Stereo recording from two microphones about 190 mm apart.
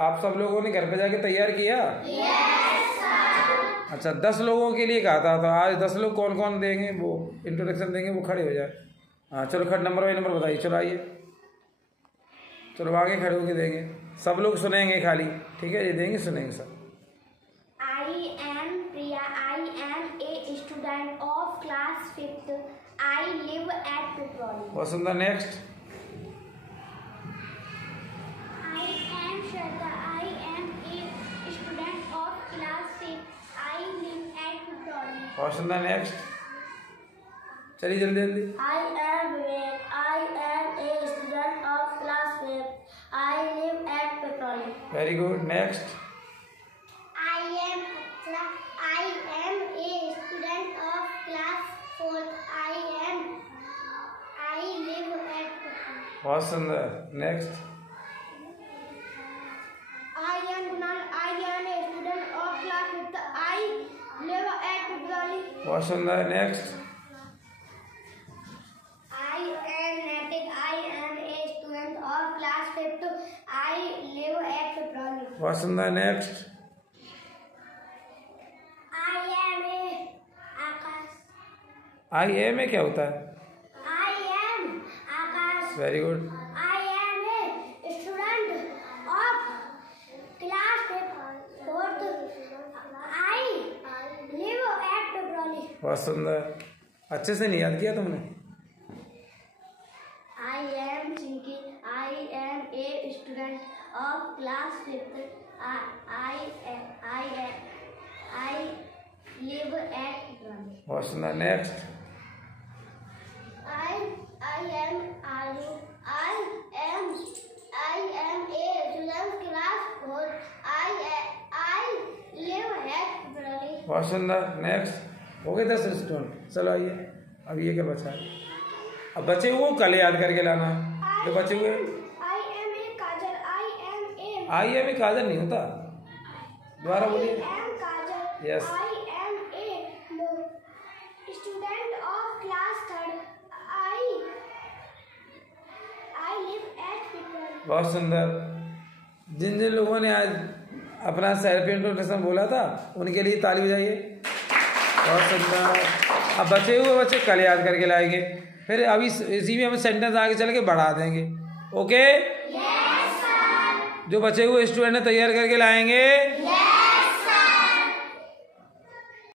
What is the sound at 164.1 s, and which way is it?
A man's voice, 5° right (ahead or behind).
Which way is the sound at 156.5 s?
5° left (ahead or behind).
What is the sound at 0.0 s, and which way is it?
A man's voice, 10° left (ahead or behind).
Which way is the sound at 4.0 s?
Centre (ahead or behind).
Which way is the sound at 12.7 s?
10° left (ahead or behind).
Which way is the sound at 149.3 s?
20° left (ahead or behind).